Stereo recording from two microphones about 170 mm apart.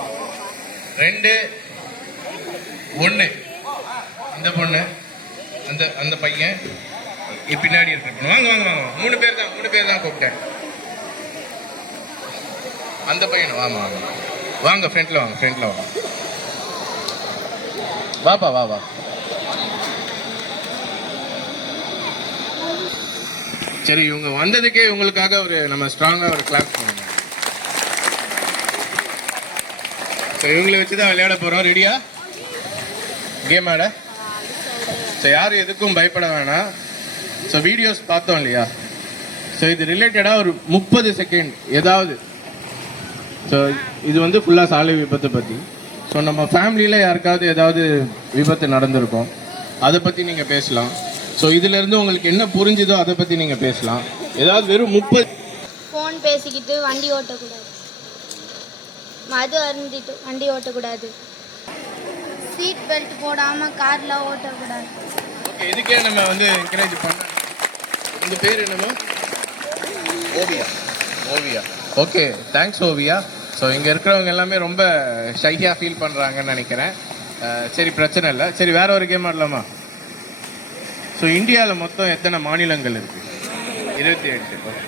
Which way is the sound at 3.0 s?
70° right (ahead or behind).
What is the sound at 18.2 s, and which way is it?
A man's voice, 30° right (ahead or behind).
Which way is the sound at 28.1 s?
20° left (ahead or behind).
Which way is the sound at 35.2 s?
20° right (ahead or behind).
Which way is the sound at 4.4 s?
60° right (ahead or behind).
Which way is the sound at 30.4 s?
65° right (ahead or behind).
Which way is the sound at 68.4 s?
65° right (ahead or behind).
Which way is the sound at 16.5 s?
30° right (ahead or behind).